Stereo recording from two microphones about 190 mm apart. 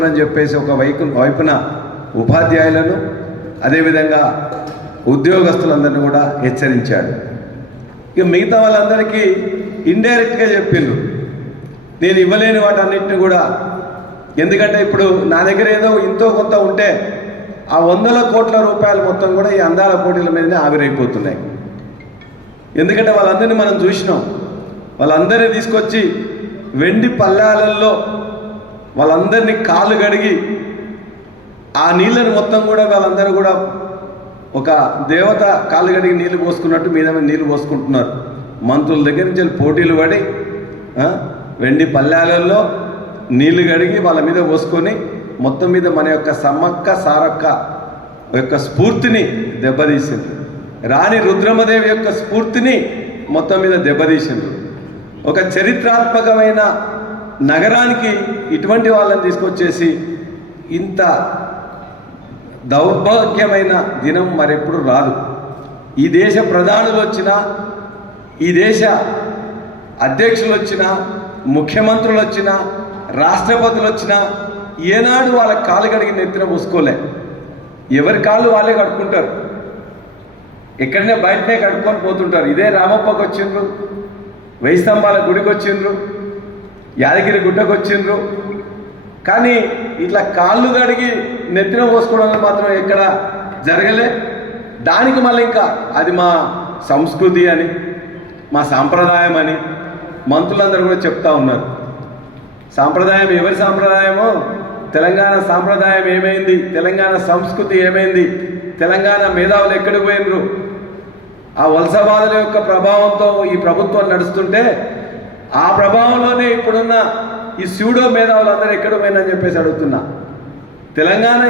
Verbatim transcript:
అని చెప్పేసి ఒక వైపు వైపున ఉపాధ్యాయులను అదేవిధంగా ఉద్యోగస్తులందరినీ కూడా హెచ్చరించాడు. ఇక మిగతా వాళ్ళందరికీ ఇండైరెక్ట్గా చెప్పిండ్రు, నేను ఇవ్వలేని వాటన్నిటిని కూడా. ఎందుకంటే ఇప్పుడు నా దగ్గర ఏదో ఇంతో కొంత ఉంటే ఆ వందల కోట్ల రూపాయలు మొత్తం కూడా ఈ అందాల పోటీల మీదనే ఆవిరైపోతున్నాయి. ఎందుకంటే వాళ్ళందరినీ మనం చూసినాం, వాళ్ళందరినీ తీసుకొచ్చి వెండి పల్లాలలో వాళ్ళందరినీ కాళ్ళు కడిగి ఆ నీళ్ళని మొత్తం కూడా వాళ్ళందరూ కూడా ఒక దేవత కాళ్ళు కడిగి నీళ్లు పోసుకున్నట్టు మీద మీద నీళ్లు పోసుకుంటున్నారు. మంత్రుల దగ్గర నుంచి పోటీలు పడి వెండి పల్లాలలో నీళ్లు కడిగి వాళ్ళ మీద పోసుకొని మొత్తం మీద మన యొక్క సమ్మక్క సారక్క యొక్క స్ఫూర్తిని దెబ్బతీసింది. రాణి రుద్రమదేవి యొక్క స్ఫూర్తిని మొత్తం మీద దెబ్బతీసింది. ఒక చరిత్రాత్మకమైన నగరానికి ఇటువంటి వాళ్ళని తీసుకొచ్చేసి ఇంత దౌర్భాగ్యమైన దినం మరెప్పుడు రాదు. ఈ దేశ ప్రధానులు వచ్చినా, ఈ దేశ అధ్యక్షులు వచ్చినా, ముఖ్యమంత్రులు వచ్చినా, రాష్ట్రపతులు వచ్చినా ఏనాడు వాళ్ళ కాళ్ళు కడిగి నెత్తిన పోసుకోలే. ఎవరి కాళ్ళు వాళ్ళే కడుక్కుంటారు, ఎక్కడనే బయటనే కడుక్కొని పోతుంటారు. ఇదే రామప్పకు వచ్చిండ్రు, వెయ్యి స్తంభాల గుడికి వచ్చిండ్రు, యాదగిరి గుట్టకు వచ్చిండ్రు, కానీ ఇట్లా కాళ్ళు కడిగి నెత్తిన పోసుకోవడం మాత్రం ఎక్కడ జరగలే. దానికి మళ్ళీ ఇంకా అది మా సంస్కృతి అని, మా సాంప్రదాయం అని మంత్రులందరూ కూడా చెప్తా ఉన్నారు. సాంప్రదాయం ఎవరి సాంప్రదాయమో, తెలంగాణ సాంప్రదాయం ఏమైంది, తెలంగాణ సంస్కృతి ఏమైంది, తెలంగాణ మేధావులు ఎక్కడికి పోయినరు? ఆ వలసవాదుల యొక్క ప్రభావంతో ఈ ప్రభుత్వం నడుస్తుంటే ఆ ప్రభావంలోనే ఇప్పుడున్న ఈ స్యూడో మేధావులు అందరూ ఎక్కడ పోయినని చెప్పేసి అడుగుతున్నా. తెలంగాణ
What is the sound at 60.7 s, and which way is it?
A man's voice, 60° left (ahead or behind).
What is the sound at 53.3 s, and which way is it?
A man's voice, 55° left (ahead or behind).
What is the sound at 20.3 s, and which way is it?
A man's voice, 60° left (ahead or behind).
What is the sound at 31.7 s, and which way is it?
A man's voice, 55° left (ahead or behind).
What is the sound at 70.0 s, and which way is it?
A man's voice, 55° left (ahead or behind).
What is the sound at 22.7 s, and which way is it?
A man's voice, 60° left (ahead or behind).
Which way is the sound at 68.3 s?
55° left (ahead or behind).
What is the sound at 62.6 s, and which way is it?
A man's voice, 55° left (ahead or behind).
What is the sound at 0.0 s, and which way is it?
A man's voice, 60° left (ahead or behind).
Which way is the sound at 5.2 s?
60° left (ahead or behind).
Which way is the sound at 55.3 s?
60° left (ahead or behind).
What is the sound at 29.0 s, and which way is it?
A man's voice, 60° left (ahead or behind).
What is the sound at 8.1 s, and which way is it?
A man's voice, 60° left (ahead or behind).